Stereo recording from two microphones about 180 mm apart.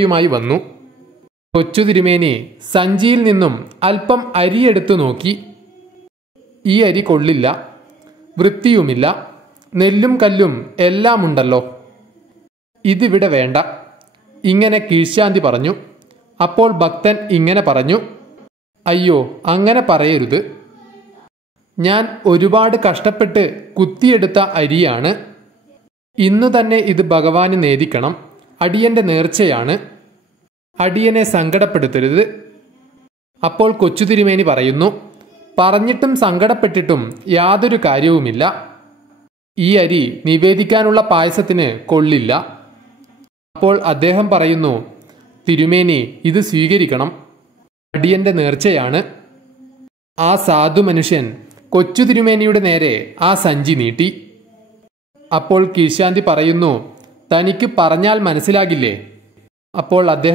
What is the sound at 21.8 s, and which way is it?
A man's voice, 30° right (ahead or behind).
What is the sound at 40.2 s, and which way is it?
A man's voice, 25° right (ahead or behind).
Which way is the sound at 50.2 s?
35° right (ahead or behind).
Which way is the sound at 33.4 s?
30° right (ahead or behind).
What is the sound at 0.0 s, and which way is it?
A man's voice, 30° right (ahead or behind).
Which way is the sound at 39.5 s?
30° right (ahead or behind).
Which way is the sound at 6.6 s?
30° right (ahead or behind).